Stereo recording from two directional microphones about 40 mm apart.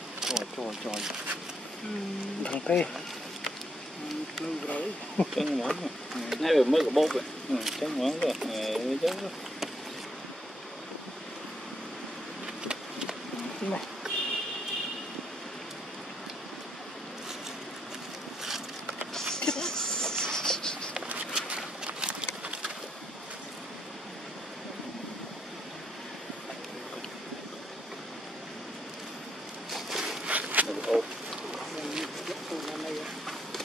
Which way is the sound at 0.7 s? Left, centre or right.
Centre.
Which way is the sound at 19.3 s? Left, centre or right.
Centre.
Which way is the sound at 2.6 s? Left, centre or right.
Left.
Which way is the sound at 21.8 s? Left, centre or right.
Right.